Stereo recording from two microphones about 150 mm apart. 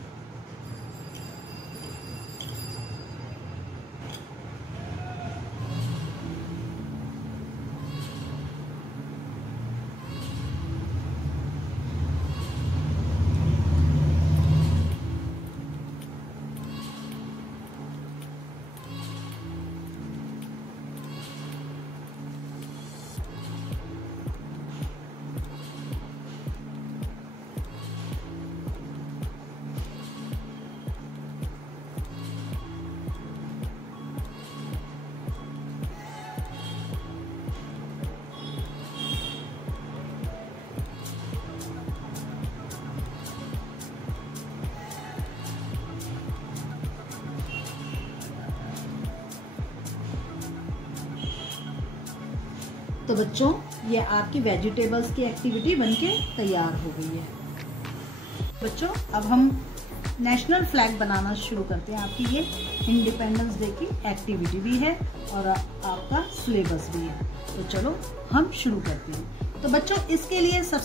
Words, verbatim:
तो बच्चों, ये आपकी वेजिटेबल्स की एक्टिविटी बनके तैयार हो गई है। बच्चों, अब हम नेशनल फ्लैग बनाना शुरू करते हैं। आपकी ये इंडिपेंडेंस डे की एक्टिविटी भी है और आपका सिलेबस भी है। तो चलो हम शुरू करते हैं। तो बच्चों, इसके लिए सब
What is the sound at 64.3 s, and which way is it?
A woman's voice, 45° left (ahead or behind).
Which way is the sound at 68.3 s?
40° left (ahead or behind).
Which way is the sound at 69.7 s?
50° left (ahead or behind).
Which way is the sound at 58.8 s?
40° left (ahead or behind).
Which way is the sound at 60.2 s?
45° left (ahead or behind).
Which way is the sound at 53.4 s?
40° left (ahead or behind).